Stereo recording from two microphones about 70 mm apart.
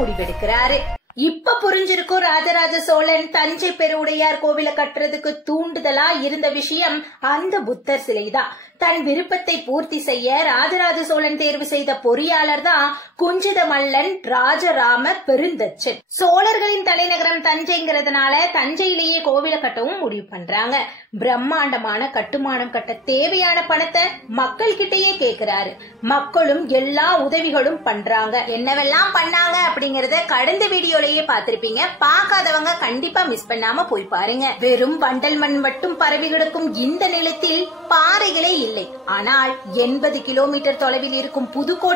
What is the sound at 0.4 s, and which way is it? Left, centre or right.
A woman's voice, left.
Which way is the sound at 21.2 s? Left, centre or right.
Left.